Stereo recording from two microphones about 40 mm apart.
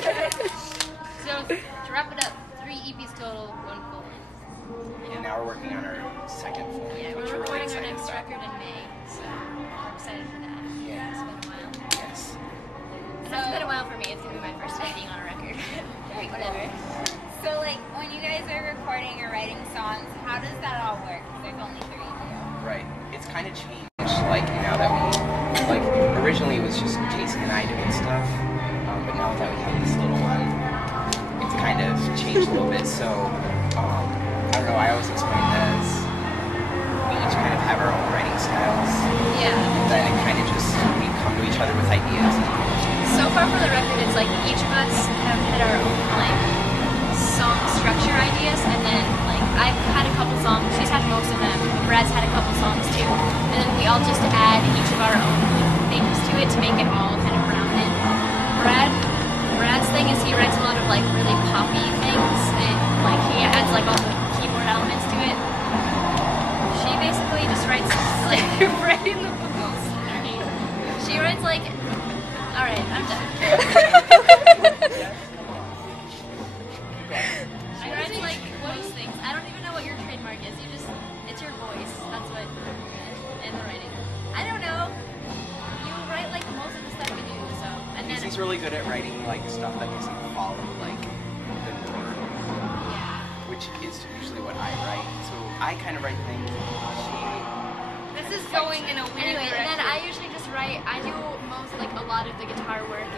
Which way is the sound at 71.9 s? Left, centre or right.
Left.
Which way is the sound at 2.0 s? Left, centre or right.
Right.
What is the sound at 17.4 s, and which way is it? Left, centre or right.
A woman's voice, right.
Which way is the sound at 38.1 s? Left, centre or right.
Centre.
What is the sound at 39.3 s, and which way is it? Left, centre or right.
Music, centre.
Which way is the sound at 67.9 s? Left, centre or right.
Left.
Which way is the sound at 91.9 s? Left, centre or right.
Left.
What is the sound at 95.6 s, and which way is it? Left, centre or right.
Speech, centre.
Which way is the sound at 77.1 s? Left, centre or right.
Left.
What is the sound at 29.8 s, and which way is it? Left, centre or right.
Speech, centre.